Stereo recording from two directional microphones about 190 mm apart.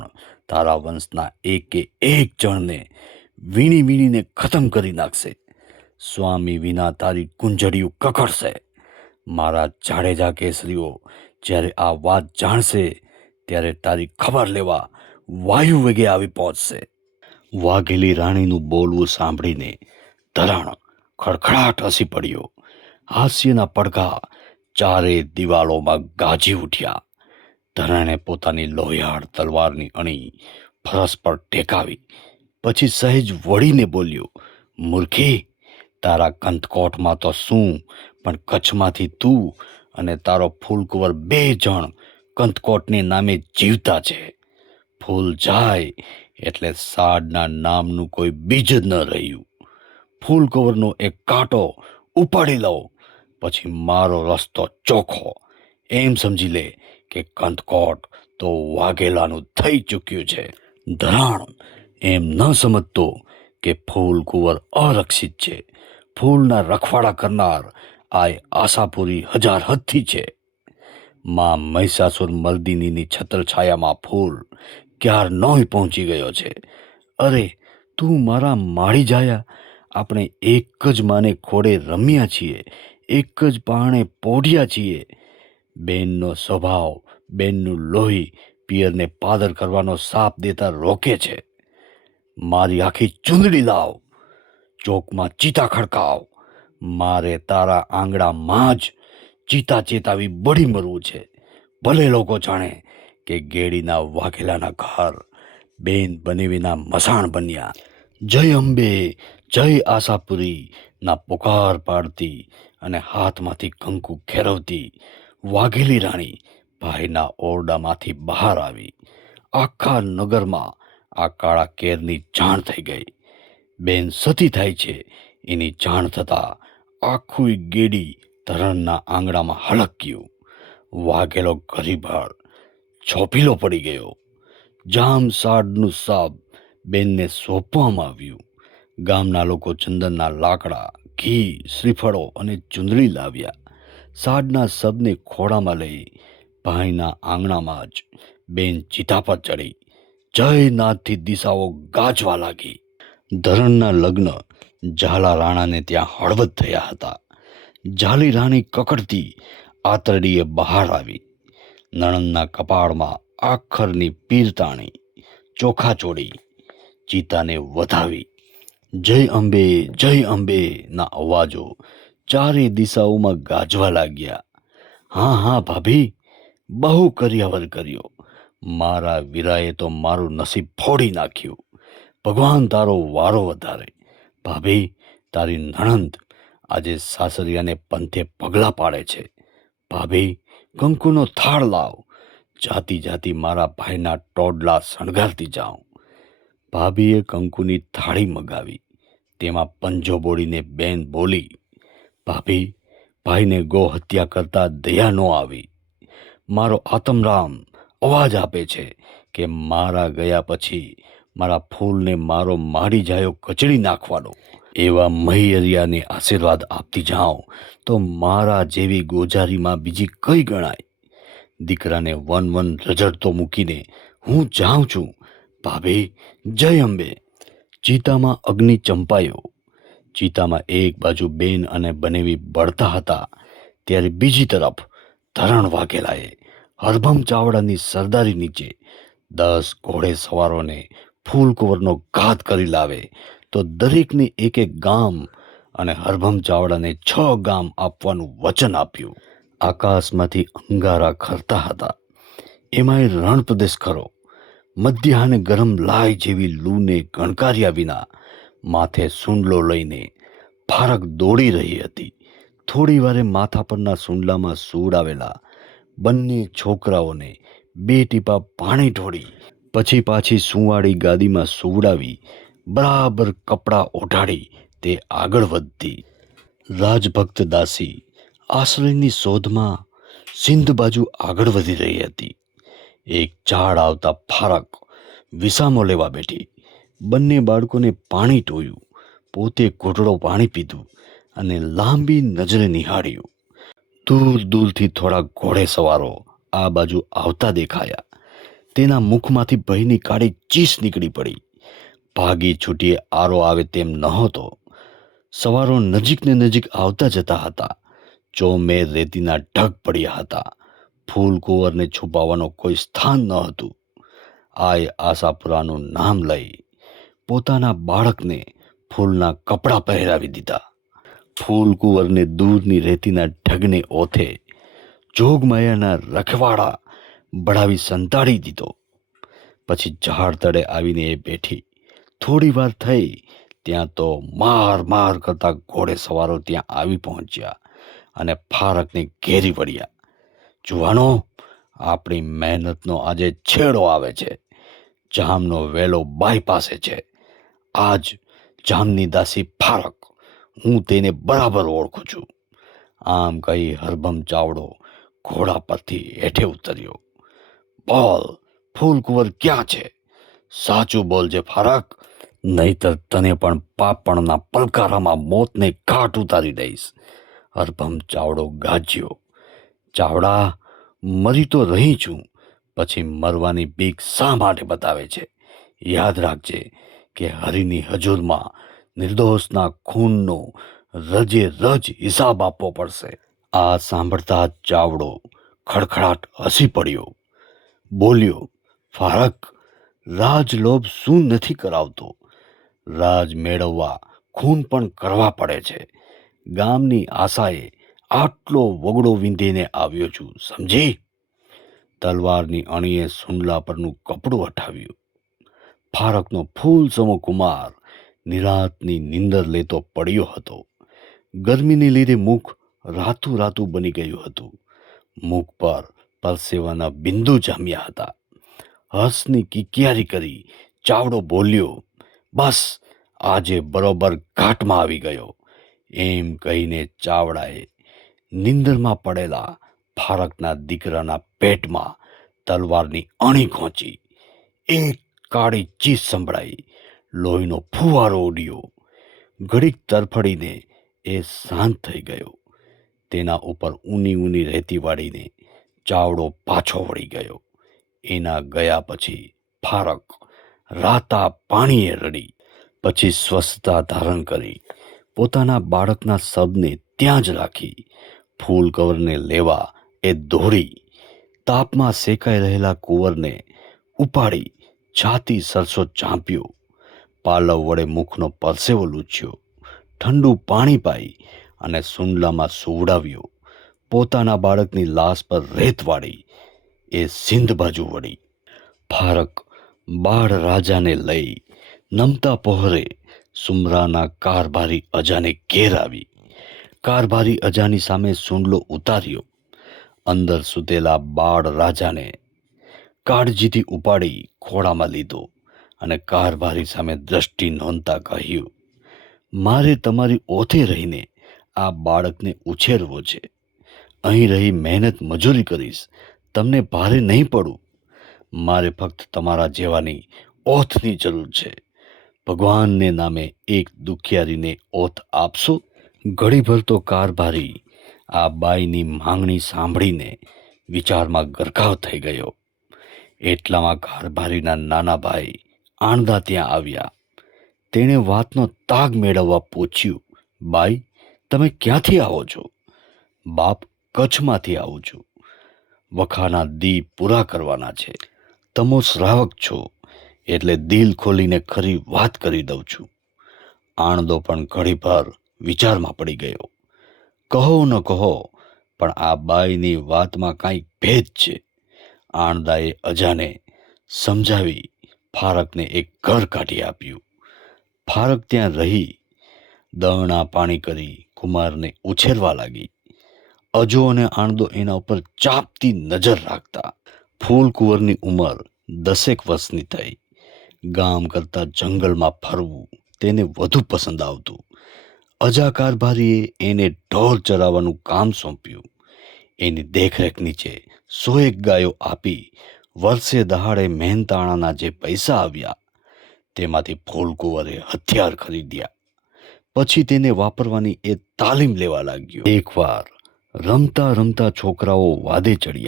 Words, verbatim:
તારા વંશના એકે એક જણને વીણી વીણીને ખતમ કરી નાખશે. સ્વામી વિના તારી કુંજળીઓ કકડશે. મારા જાડેજા કેસરીઓ જ્યારે આ વાત જાણશે ત્યારે તારી ખબર લેવા વાયુ વેગે આવી પહોંચશે. વાઘેલી રાણીનું બોલવું સાંભળીને ધરણ ખડખડાટ હસી પડ્યો. હાસ્યના પડઘા ચારે દિવાલોમાં ગાજી ઉઠ્યા. ધરણે પોતાની લોહિયાળ તલવારની અણી ફરસ પર ટેકાવી પછી સહેજ વળીને બોલ્યો, મૂર્ખી, તારા કંથકોટમાં તો શું, પણ કચ્છમાંથી તું અને તારો ફૂલકુંવર બે જણ કંથકોટને નામે જીવતા છે. ફૂલ જાય એટલે સાડના નામનું કોઈ બીજ જ ન રહ્યું. ફૂલકુંવરનો એક કાંટો ઉપાડી લો પછી મારો રસ્તો ચોખ્ખો. એમ સમજી લે કે કંથકોટ તો વાઘેલાનું થઈ ચૂક્યું છે. ધરાણ એમ ન સમજતો કે ફૂલકુંવર અરક્ષિત છે. ફૂલના રખવાડા કરનાર આ આશાપુરી હજાર હદથી છે. માં મહિષાસુર મર્દિનીની છત્રછાયામાં ફૂલ ક્યાર નોય પહોંચી ગયો છે. અરે તું મારા માળી જાયા, આપણે એક જ માને ખોડે રમ્યા છીએ, એક જ પારણે પોઢ્યા છીએ. બેનનો સ્વભાવ, બેનનું લોહી પિયરને પાદર કરવાનો સાપ દેતા રોકે છે. મારી આખી ચૂંદડી લાવ, ચોકમાં ચિતા ખડકાવ. મારે તારા આંગણામાં જ ચિતા ચેતાવી બળી મરવું છે. ભલે લોકો જાણે કે ગેડીના વાઘેલાના ઘર બેન બનેવીના મસાણ બન્યા. જય અંબે, જય આશાપુરી ના પુકાર પાડતી અને હાથમાંથી કંકુ ખેરવતી વાઘેલી રાણી ભાઈના ઓરડામાંથી બહાર આવી. આખા નગરમાં આ કાળા કેરની જાણ થઈ ગઈ. બેન સતી થાય છે એની જાણ થતાં આખું ગેડી ધરણના આંગણામાં હલક્યું. વાઘેલો ગરીબાળ ચોપીલો પડી ગયો. જામ સાડનું સાબ બેનને સોંપવામાં આવ્યું. ગામના લોકો ચંદનના લાકડા, ઘી, શ્રીફળો અને ચુંદડી લાવ્યા. સાડના સબને ખોળામાં લઈ ભાઈના આંગણામાં જ બેન ચિતા પર ચડી જય નાથથી દિશાઓ ગાજવા લાગી. ધરણના લગ્ન ઝાલા રાણાને ત્યાં હળવદ થયા હતા. ઝાલી રાણી કકડતી આતરડીએ બહાર આવી. નણંદના કપાળમાં આખરની પીર તાણી. ચોખા ચોડી ચિતાને વધાવી જય અંબે જય અંબે ના અવાજો ચારે દિશાઓમાં ગાજવા લાગ્યા. હા હા ભાભી, બહુ કર્યાવર કર્યો. મારા વીરાએ તો મારું નસીબ ફોડી નાખ્યું. ભગવાન તારો વારો વધારે. ભાભી, તારી નણંદ આજે સાસરિયાને પંથે પગલાં પાડે છે. ભાભી, કંકુનો થાળ લાવ. જાતી જાતી મારા ભાઈના ટોડલા શણગારતી જાઉં. ભાભીએ કંકુની થાળી મગાવી. તેમાં પંજો બોળીને બેન બોલી, ભાભી, ભાઈને ગો હત્યા કરતા દયા ન આવી. મારો આતમરામ અવાજ આપે છે કે મારા ગયા પછી મારા ફૂલને મારો માડી જાયો કચડી નાખવાનો. એવા મહિયરિયાને આશીર્વાદ આપતી જાઉં તો મારા જેવી ગોજારીમાં બીજી કઈ ગણાય. દીકરાને વન વન રઝળતો મૂકીને હું જાઉં છું. ભાભી, જય અંબે. ચિતામાં અગ્નિ ચંપાયો. ચિતામાં એક બાજુ બેન અને બનેવી બળતા હતા, ત્યારે બીજી તરફ ધરણ વાઘેલાએ હરભમ ચાવડાની સરદારી નીચે દસ ઘોડે સવારોને ફૂલકુંવરનો ઘાત કરી લાવે તો દરેકને એક એક ગામ અને હરભમ ચાવડાને છ ગામ આપવાનું વચન આપ્યું. આકાશમાંથી અંગારા ખરતા હતા. એમાંય રણ પ્રદેશ ખરો. મધ્યાહને ગરમ લાય જેવી લૂને ગણકાર્યા વિના માથે સૂંડલો લઈને ફારક દોડી રહી હતી. થોડી વારે માથા પરના સૂંડલામાં સૂડાવેલા બંને છોકરાઓને બે ટીપા પાણી ઢોળી પછી પાછી સુંવાળી ગાદીમાં સુવડાવી બરાબર કપડાં ઓઢાડી તે આગળ વધતી. રાજભક્ત દાસી આશ્રયની શોધમાં સિંધ બાજુ આગળ વધી રહી હતી. એક ઝાડ આવતા ફારક વિસામો લેવા બેઠી. બંને બાળકોને પાણી ટોયું, પોતે ઘૂંટડો પાણી પીધું અને લાંબી નજરે નિહાળ્યું. દૂર દૂરથી થોડા ઘોડે સવારો આ બાજુ આવતા દેખાયા. તેના મુખમાંથી ભયની કાળી ચીસ નીકળી પડી. ભાગી છૂટીએ આરો આવે તેમ નહોતો. સવારો નજીક ને નજીક આવતા જતા હતા. ચોમેર રેતીના ઢગ પડ્યા હતા. ફૂલકુંવરને છુપાવવાનો કોઈ સ્થાન ન હતું. આએ આશાપુરાનું નામ લઈ પોતાના બાળકને ફૂલના કપડાં પહેરાવી દીધા. ફૂલકુંવરને દૂરની રેતીના ઢગને ઓથે જોગમાયાના રખવાડા બળાવી સંતાડી દીધો. પછી ઝાડ તળે આવીને એ બેઠી. થોડી વાર થઈ ત્યાં તો માર માર કરતા ઘોડે સવારો ત્યાં આવી પહોંચ્યા અને ફારકને ઘેરી વળ્યા. જુવાનો, આપણી મહેનતનો આજે છેડો આવે છે. જામનો વેલો બાઈ પાસે છે. આજ જામની દાસી ફારક, હું તેને બરાબર ઓળખું છું. આમ કહી હરભમ ચાવડો ઘોડા પરથી હેઠે ઉતર્યો. બોલ, ફૂલકુંવર ક્યાં છે? સાચું બોલજે ફારક, નહીતર તને પણ પાપણના પલકારામાં મોતને ઘાટ ઉતારી દઈશ. હરભમ ચાવડો ગાજ્યો. ચાવડા, મરી તો રહી છું, પછી મરવાની બીક શા માટે બતાવે છે? યાદ રાખજે કે હરિની હજુરમાં નિર્દોષના ખૂનનો રજે રજ હિસાબ આપવો પડશે. આ સાંભળતા ચાવડો ખડખડાટ હસી પડ્યો. બોલ્યો, ફારક, રાજલોભ શું નથી કરાવતો? રાજ મેળવવા ખૂન પણ કરવા પડે છે. ગામની આશાએ આટલો વગડો વીંધીને આવ્યો છું, સમજી? તલવારની અણીએ સુંડલા પરનું કપડું હટાવ્યું. ફારકનો ફૂલ સમો કુમાર નિરાતની નીંદર લેતો પડ્યો હતો. ગરમીને લીધે મુખ રાતું રાતું બની ગયું હતું. મુખ પર પરસેવાના બિંદુ જામ્યા હતા. હર્ષની કિકિયારી કરી ચાવડો બોલ્યો, બસ, આજે બરોબર ઘાટમાં આવી ગયો. એમ કહીને ચાવડાએ નીંદરમાં પડેલા ફારકના દીકરાના પેટમાં તલવારની અણી ખોંચી. એક કાળી ચીસ સંભળાઈ. લોહીનો ફુવારો ઉડ્યો. ઘડીક તરફડીને એ શાંત થઈ ગયો. તેના ઉપર ઊની ઊની રેતી વાળીને ચાવડો પાછો વળી ગયો. એના ગયા પછી ફારક રાતા પાણીએ રડી. પછી સ્વસ્થતા ધારણ કરી પોતાના બાળકના શબને ત્યાં જ રાખી ફૂલકુંવરને લેવા એ દોડી. તાપમાં શેકાઈ રહેલા કુંવરને ઉપાડી છાતી સરસો ચાંપ્યો. પાલવ વડે મુખનો પરસેવો લૂછ્યો. ઠંડુ પાણી પાઈ અને સુંડલામાં સુવડાવ્યો. પોતાના બાળકની લાશ પર રેત વાળી એ સિંધ બાજુ વળી. ફારક બાળ રાજાને લઈ નમતા પહોરે સુમરાના કારભારી અજાને ઘેર આવી. કારભારી અજાની સામે સુંડલો ઉતાર્યો. અંદર સૂતેલા બાળ રાજાને કાળજીથી ઉપાડી ખોળામાં લીધો અને કારભારી સામે દ્રષ્ટિ નોંધતા કહ્યું, મારે તમારી ઓથે રહીને આ બાળકને ઉછેરવો છે. અહીં રહી મહેનત મજૂરી કરીશ, તમને ભારે નહીં પડું. મારે ફક્ત તમારા જેવાની ઓથની જરૂર છે. ભગવાનને નામે એક દુખિયારીને ઓથ આપશો? ઘડીભર તો કારભારી આ બાઈની માંગણી સાંભળીને વિચારમાં ગરકાવ થઈ ગયો. એટલામાં કારભારીના નાના ભાઈ આણદા ત્યાં આવ્યા. તેણે વાતનો તાગ મેળવવા પૂછ્યું, બાઈ, તમે ક્યાંથી આવો છો? બાપ, કચ્છમાંથી આવું છું. વખાના દીપ પૂરા કરવાના છે. તમો શ્રાવક છો એટલે દિલ ખોલીને ખરી વાત કરી દઉં છું. આણદો પણ ઘડીભર વિચારમાં પડી ગયો. કહો ન કહો, પણ આ બાઈની વાતમાં કાંઈક ભેદ છે. આણદાએ અજાને સમજાવી ફારકને એક ઘર કાઢી આપ્યું. ફારક ત્યાં રહી દળના પાણી કરી કુમારને ઉછેરવા લાગી. અજો અને આણદો એના ઉપર ચાપતી નજર રાખતા. ફૂલકુંવરની ઉંમર દસેક વર્ષની થઈ. ગામ કરતાં જંગલમાં ફરવું તેને વધુ પસંદ આવતું. અજા કારભારીએ એને ઢોર ચરાવવાનું કામ સોંપ્યું. એની દેખરેખ નીચે સો એક ગાયો આપી વર્ષે દહાડે મહેનતાણાના જે પૈસા આવ્યા તેમાંથી ફૂલકુંવરે હથિયાર ખરીદ્યા. પછી તેને વાપરવાની એ તાલીમ લેવા લાગ્યો. એકવાર રમતા રમતા છોકરાઓ વાદે ચડ્યા.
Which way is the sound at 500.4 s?
25° right (ahead or behind).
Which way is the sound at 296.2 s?
25° right (ahead or behind).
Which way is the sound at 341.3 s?
25° right (ahead or behind).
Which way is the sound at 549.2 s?
25° right (ahead or behind).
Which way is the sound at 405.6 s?
15° right (ahead or behind).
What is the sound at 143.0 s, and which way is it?
Speech, 25° right (ahead or behind).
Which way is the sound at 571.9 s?
25° right (ahead or behind).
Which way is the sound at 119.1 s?
25° right (ahead or behind).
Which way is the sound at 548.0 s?
20° right (ahead or behind).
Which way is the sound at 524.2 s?
20° right (ahead or behind).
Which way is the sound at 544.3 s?
20° right (ahead or behind).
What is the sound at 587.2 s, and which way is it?
Speech, 20° right (ahead or behind).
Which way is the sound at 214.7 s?
20° right (ahead or behind).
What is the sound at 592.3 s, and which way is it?
Speech, 30° right (ahead or behind).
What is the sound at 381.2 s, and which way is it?
Speech, 20° right (ahead or behind).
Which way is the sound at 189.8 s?
20° right (ahead or behind).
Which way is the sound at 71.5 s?
25° right (ahead or behind).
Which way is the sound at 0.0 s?
25° right (ahead or behind).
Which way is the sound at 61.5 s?
25° right (ahead or behind).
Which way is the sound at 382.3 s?
10° right (ahead or behind).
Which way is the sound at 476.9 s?
15° right (ahead or behind).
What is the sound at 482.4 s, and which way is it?
Speech, 30° right (ahead or behind).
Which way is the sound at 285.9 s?
20° right (ahead or behind).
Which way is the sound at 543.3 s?
20° right (ahead or behind).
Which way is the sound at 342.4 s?
25° right (ahead or behind).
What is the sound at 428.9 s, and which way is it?
Speech, 15° right (ahead or behind).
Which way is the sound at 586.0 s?
20° right (ahead or behind).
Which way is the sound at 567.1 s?
30° right (ahead or behind).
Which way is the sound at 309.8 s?
25° right (ahead or behind).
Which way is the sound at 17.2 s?
15° right (ahead or behind).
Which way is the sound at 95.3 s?
25° right (ahead or behind).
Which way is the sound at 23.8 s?
20° right (ahead or behind).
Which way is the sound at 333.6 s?
25° right (ahead or behind).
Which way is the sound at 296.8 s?
25° right (ahead or behind).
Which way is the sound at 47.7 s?
25° right (ahead or behind).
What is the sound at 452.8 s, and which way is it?
Speech, 20° right (ahead or behind).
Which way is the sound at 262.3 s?
25° right (ahead or behind).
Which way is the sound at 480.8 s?
25° right (ahead or behind).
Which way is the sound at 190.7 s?
20° right (ahead or behind).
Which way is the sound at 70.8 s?
25° right (ahead or behind).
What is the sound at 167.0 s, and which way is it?
Speech, 15° right (ahead or behind).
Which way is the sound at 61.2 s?
5° right (ahead or behind).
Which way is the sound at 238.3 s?
20° right (ahead or behind).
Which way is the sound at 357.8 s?
25° right (ahead or behind).